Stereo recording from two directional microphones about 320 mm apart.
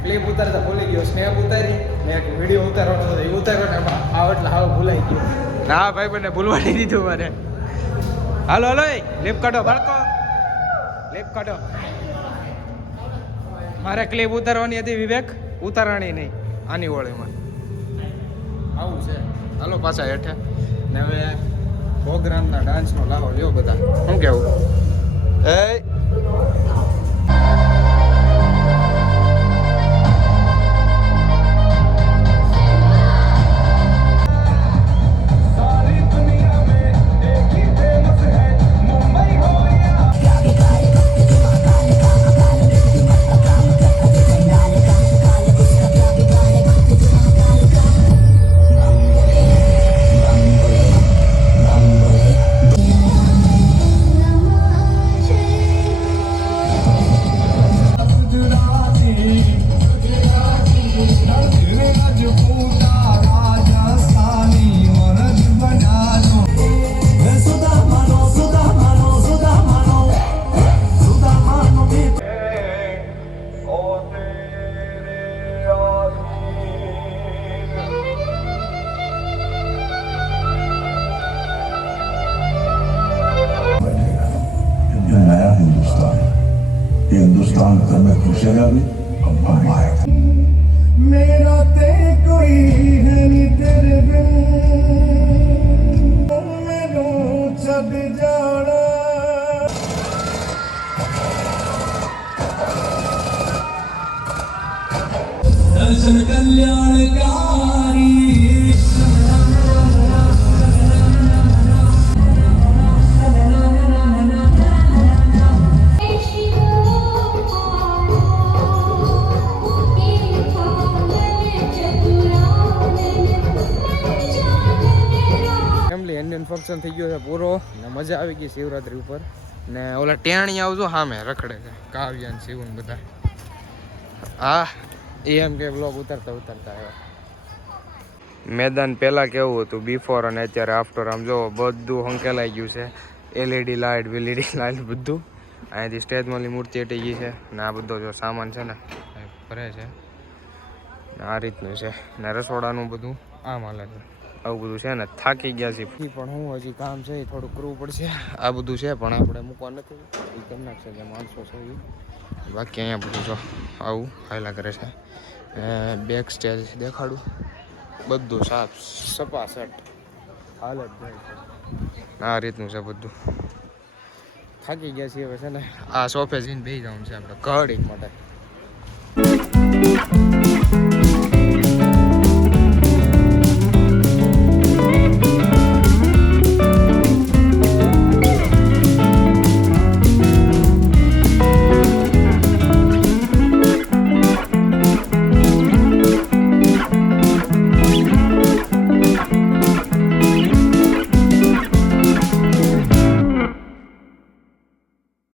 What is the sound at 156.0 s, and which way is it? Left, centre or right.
Speech, centre.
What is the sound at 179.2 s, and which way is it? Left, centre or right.
Music, centre.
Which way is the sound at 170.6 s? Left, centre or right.
Centre.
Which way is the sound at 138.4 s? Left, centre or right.
Centre.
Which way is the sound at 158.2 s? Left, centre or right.
Centre.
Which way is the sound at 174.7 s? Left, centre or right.
Centre.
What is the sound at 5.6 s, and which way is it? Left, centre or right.
A man's voice, centre.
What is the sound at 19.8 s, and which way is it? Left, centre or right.
A man's voice, centre.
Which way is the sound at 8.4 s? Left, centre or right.
Centre.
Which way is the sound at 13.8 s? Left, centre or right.
Centre.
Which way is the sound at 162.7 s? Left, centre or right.
Centre.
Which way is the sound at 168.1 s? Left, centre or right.
Centre.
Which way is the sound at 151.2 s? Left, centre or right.
Centre.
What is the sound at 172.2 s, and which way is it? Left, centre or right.
Speech, centre.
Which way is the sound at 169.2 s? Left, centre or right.
Centre.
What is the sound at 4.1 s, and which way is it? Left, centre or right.
Speech, centre.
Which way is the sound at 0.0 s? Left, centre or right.
Centre.